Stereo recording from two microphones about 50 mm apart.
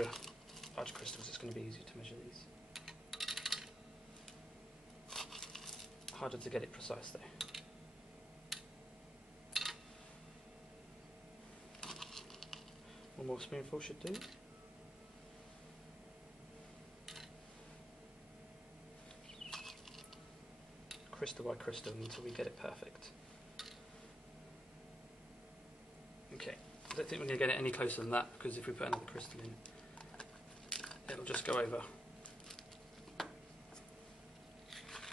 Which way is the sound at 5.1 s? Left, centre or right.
Centre.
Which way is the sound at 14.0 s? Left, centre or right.
Centre.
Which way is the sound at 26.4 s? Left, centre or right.
Centre.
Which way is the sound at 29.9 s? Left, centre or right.
Left.